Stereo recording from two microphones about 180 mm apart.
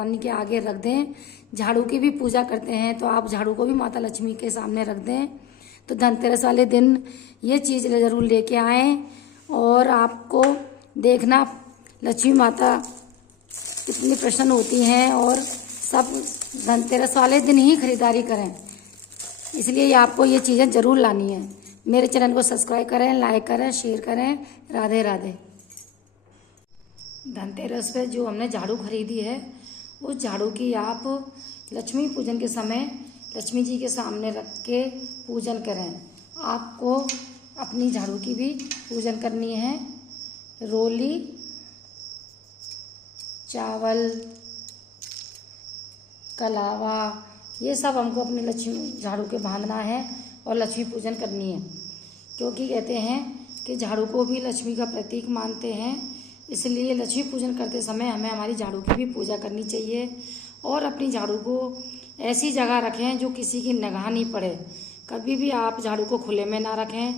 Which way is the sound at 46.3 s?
30° left (ahead or behind).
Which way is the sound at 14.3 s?
65° left (ahead or behind).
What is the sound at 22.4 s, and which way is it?
A woman's voice, 55° left (ahead or behind).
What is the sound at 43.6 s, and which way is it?
A woman's voice, 15° left (ahead or behind).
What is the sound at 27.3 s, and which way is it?
A woman's voice, 5° left (ahead or behind).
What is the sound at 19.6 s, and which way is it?
A woman's voice, 55° left (ahead or behind).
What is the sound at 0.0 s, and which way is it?
A woman's voice, 60° left (ahead or behind).